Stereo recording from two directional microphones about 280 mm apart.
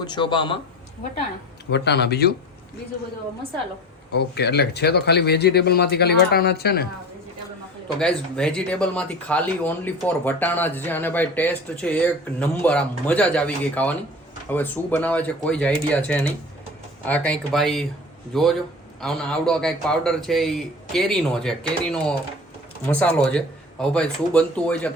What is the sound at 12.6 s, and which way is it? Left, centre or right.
Speech, centre.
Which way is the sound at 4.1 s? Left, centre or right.
Left.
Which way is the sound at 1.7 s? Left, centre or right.
Left.